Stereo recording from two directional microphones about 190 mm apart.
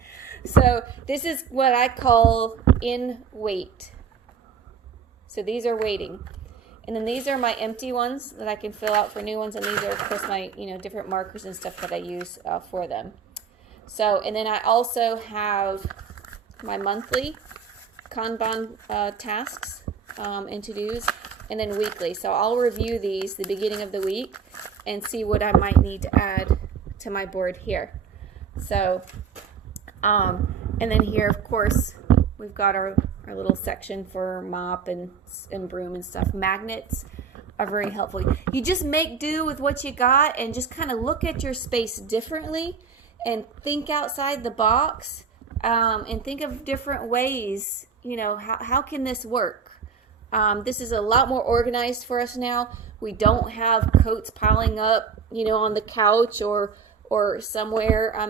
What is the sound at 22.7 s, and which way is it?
Speech, centre (ahead or behind).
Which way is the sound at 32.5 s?
55° left (ahead or behind).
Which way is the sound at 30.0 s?
40° left (ahead or behind).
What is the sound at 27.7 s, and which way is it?
Speech, 35° left (ahead or behind).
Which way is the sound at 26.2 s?
50° left (ahead or behind).